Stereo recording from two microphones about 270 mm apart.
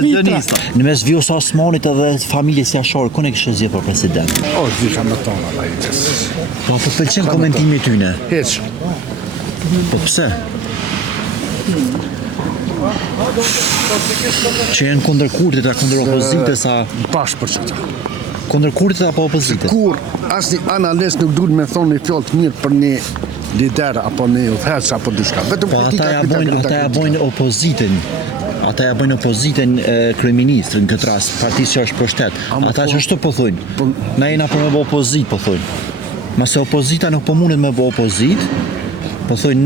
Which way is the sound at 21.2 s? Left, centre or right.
Centre.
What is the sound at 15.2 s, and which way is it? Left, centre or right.
Speech, left.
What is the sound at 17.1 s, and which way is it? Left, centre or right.
Speech, right.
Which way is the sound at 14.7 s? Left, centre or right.
Left.